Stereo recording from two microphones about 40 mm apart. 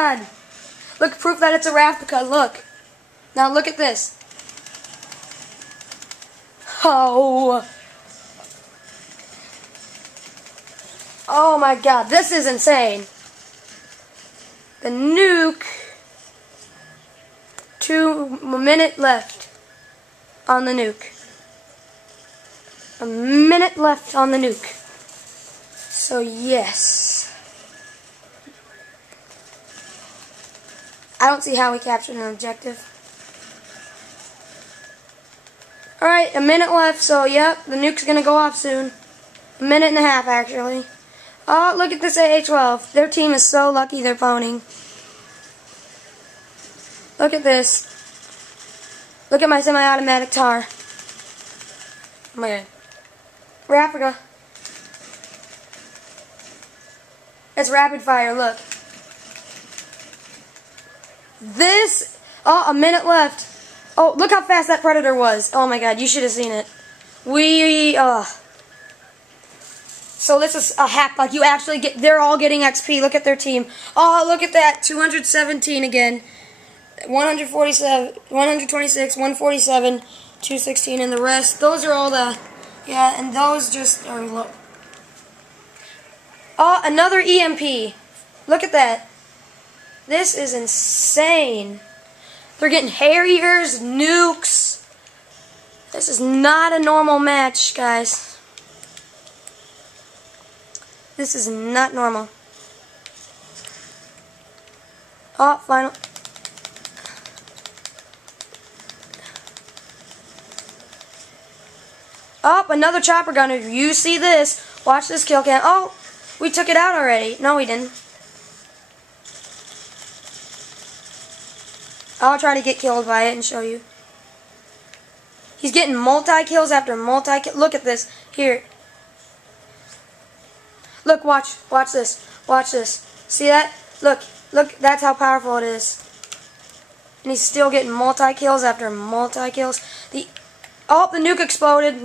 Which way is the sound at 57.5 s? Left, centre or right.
Left.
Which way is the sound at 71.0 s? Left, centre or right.
Centre.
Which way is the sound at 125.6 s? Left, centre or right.
Centre.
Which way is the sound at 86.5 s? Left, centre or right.
Centre.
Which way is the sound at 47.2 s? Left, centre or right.
Left.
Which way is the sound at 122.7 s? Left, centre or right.
Centre.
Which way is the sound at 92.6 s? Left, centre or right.
Centre.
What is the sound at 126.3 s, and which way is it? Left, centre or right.
A woman's voice, left.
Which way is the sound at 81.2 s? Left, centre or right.
Right.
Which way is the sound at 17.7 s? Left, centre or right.
Left.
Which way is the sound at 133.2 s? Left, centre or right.
Left.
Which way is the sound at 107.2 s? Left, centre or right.
Centre.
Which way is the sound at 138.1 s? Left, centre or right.
Centre.